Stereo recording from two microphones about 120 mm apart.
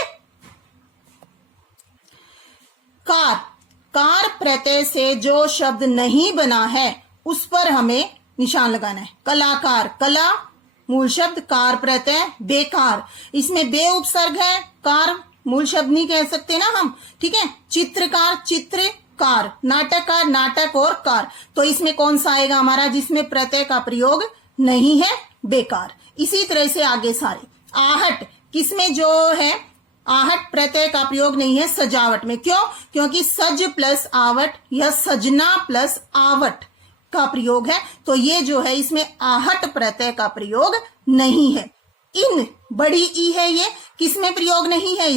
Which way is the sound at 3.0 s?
55° left (ahead or behind).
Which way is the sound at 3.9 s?
55° left (ahead or behind).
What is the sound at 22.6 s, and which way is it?
Speech, 45° left (ahead or behind).